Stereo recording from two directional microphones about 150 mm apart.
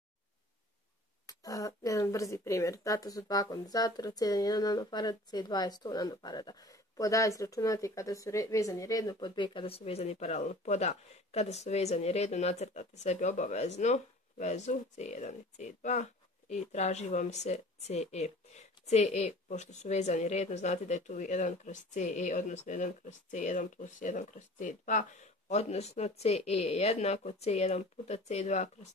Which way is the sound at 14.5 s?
50° left (ahead or behind).